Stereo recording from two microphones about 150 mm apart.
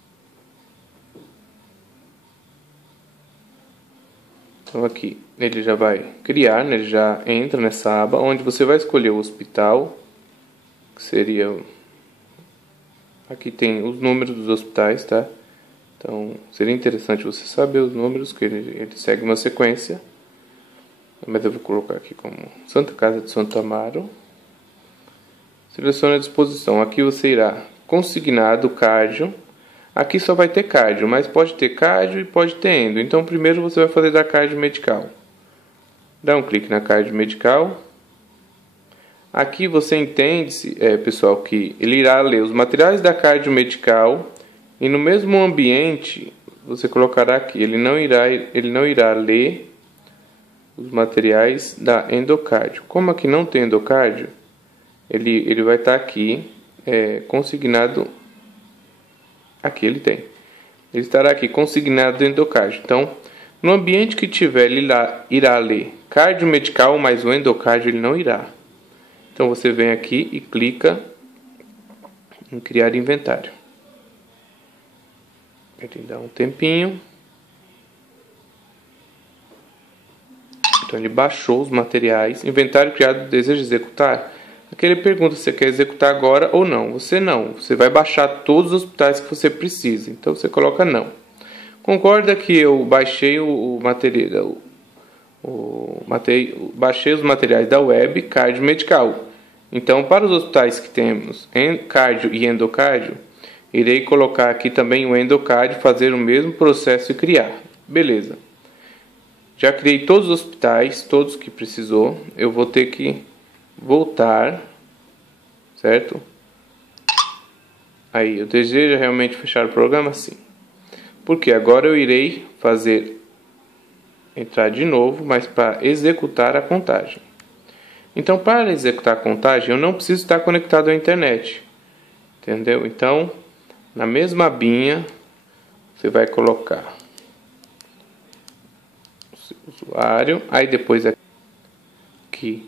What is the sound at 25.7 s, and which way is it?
Speech, 15° right (ahead or behind).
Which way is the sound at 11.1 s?
15° right (ahead or behind).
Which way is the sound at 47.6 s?
10° right (ahead or behind).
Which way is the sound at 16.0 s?
10° right (ahead or behind).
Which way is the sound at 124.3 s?
10° right (ahead or behind).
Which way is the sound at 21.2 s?
15° right (ahead or behind).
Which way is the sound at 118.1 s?
10° right (ahead or behind).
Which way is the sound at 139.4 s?
10° right (ahead or behind).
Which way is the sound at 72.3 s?
5° right (ahead or behind).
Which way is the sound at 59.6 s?
15° right (ahead or behind).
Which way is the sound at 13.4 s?
15° right (ahead or behind).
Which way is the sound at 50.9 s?
15° right (ahead or behind).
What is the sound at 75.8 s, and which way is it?
Speech, 15° right (ahead or behind).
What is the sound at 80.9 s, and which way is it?
Speech, 10° right (ahead or behind).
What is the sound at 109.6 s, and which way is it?
A man's voice, 10° right (ahead or behind).